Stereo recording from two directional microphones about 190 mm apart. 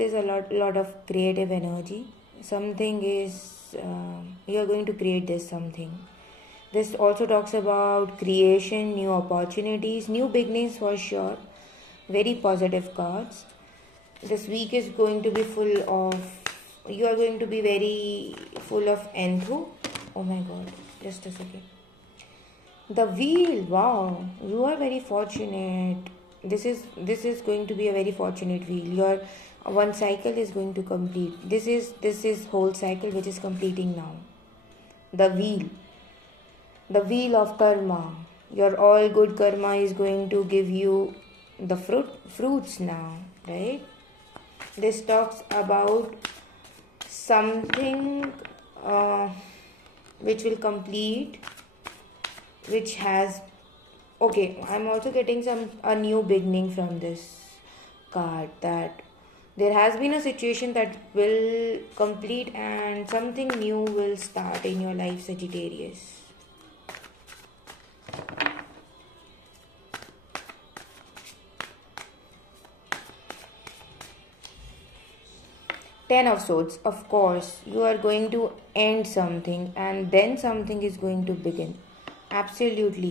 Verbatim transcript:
There's a lot, lot of creative energy. Something is, uh, you are going to create this something. This also talks about creation, new opportunities, new beginnings for sure. Very positive cards. This week is going to be full of, you are going to be very full of enthu. Oh my god, just a second. The wheel, wow, you are very fortunate. This is, this is going to be a very fortunate wheel. Your one cycle is going to complete. This is, this is whole cycle which is completing now. The wheel. The wheel of karma. Your all good karma is going to give you the fruit, fruits now, right? This talks about something uh, which will complete, which has, okay, I'm also getting some a new beginning from this card, that there has been a situation that will complete and something new will start in your life, Sagittarius. Ten of Swords, of course, you are going to end something and then something is going to begin. Absolutely.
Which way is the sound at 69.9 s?
10° left (ahead or behind).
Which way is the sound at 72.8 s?
5° left (ahead or behind).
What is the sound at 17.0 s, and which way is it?
A woman's voice, 40° left (ahead or behind).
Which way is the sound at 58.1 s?
40° left (ahead or behind).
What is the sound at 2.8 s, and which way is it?
Speech, 50° left (ahead or behind).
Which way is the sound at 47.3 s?
40° left (ahead or behind).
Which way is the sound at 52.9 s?
40° left (ahead or behind).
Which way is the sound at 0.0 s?
50° left (ahead or behind).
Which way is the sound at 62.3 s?
45° left (ahead or behind).